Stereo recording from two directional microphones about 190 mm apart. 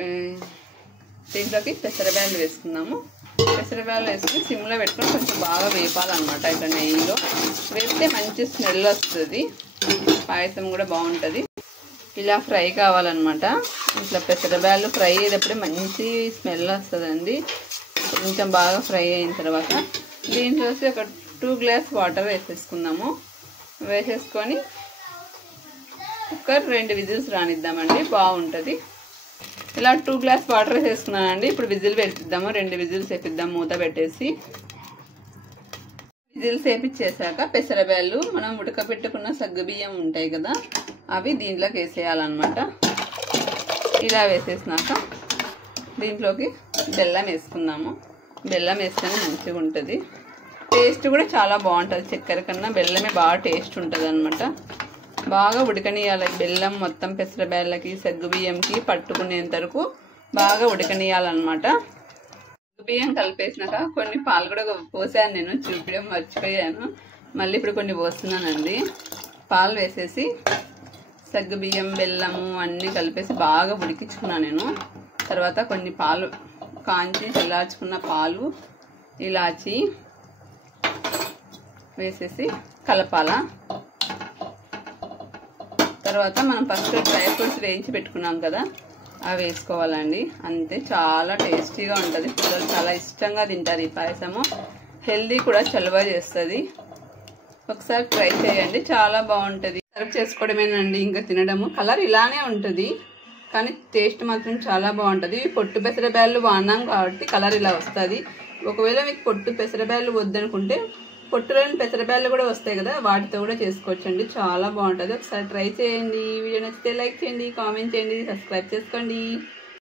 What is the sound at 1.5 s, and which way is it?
Stir, 5° right (ahead or behind).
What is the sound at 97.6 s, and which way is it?
Speech, 10° right (ahead or behind).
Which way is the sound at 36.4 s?
10° right (ahead or behind).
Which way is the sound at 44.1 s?
10° right (ahead or behind).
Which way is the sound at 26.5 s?
10° right (ahead or behind).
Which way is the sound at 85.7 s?
15° right (ahead or behind).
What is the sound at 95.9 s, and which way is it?
Speech, 10° right (ahead or behind).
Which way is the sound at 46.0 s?
10° right (ahead or behind).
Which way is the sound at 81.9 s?
10° right (ahead or behind).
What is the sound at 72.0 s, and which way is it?
A woman's voice, 10° right (ahead or behind).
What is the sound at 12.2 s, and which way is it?
Stir, 5° right (ahead or behind).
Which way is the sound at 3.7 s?
10° right (ahead or behind).